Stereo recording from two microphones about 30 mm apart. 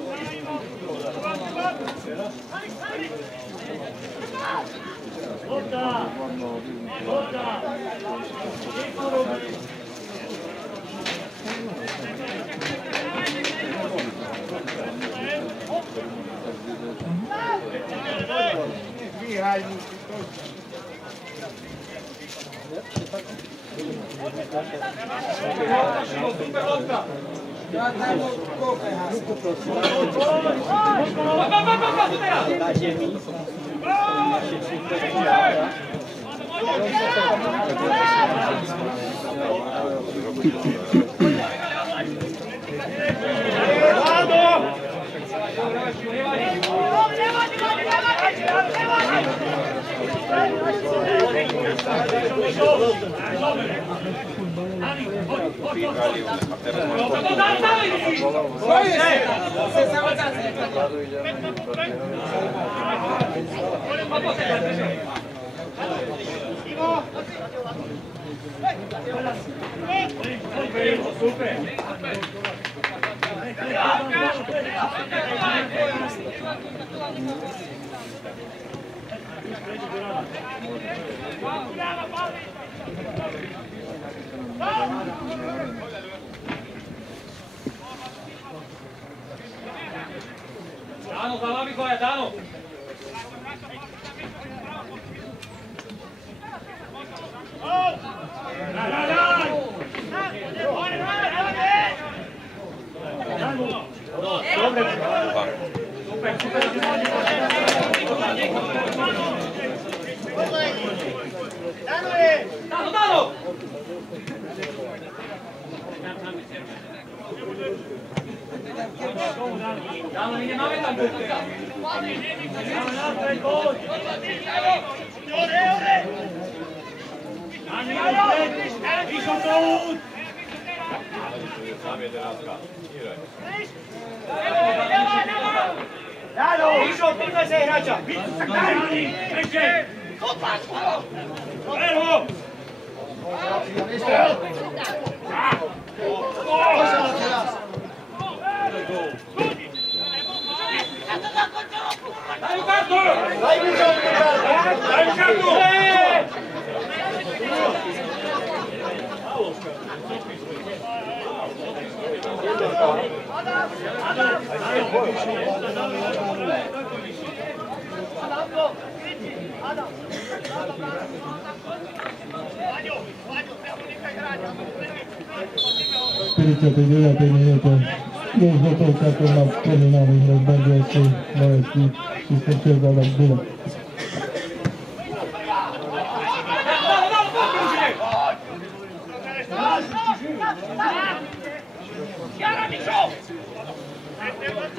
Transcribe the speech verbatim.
Na ziemi Dano, za vami koja, Dano! Dano, Dano! Dano, nie mamy tam bułka. Dano, išao, pitaj se igrača. Evo! Daj mu kartu! Daj mu kartu! Daj mu kartu! štyridsiatej deviatej minúte už do toho kartu na spomínaný rozbrdujúci Mojecký číslo šesť Adam Bila. Jara Mišo!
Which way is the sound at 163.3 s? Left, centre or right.
Centre.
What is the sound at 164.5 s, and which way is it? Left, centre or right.
Speech, centre.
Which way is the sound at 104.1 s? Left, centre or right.
Centre.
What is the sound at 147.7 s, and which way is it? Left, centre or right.
Run, centre.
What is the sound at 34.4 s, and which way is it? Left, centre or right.
Speech, centre.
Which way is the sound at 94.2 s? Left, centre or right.
Centre.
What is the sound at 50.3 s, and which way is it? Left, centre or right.
Speech, centre.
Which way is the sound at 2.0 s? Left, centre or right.
Centre.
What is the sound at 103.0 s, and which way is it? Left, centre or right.
Chatter, centre.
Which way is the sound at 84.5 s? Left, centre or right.
Centre.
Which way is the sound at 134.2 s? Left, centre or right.
Centre.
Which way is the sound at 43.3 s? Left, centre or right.
Centre.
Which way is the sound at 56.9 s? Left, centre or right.
Centre.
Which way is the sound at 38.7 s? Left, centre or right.
Centre.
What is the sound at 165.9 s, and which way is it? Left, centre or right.
Speech, centre.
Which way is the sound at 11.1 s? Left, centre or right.
Centre.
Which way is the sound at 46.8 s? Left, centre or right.
Centre.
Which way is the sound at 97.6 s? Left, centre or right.
Centre.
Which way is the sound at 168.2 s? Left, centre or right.
Centre.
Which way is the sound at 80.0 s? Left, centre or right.
Centre.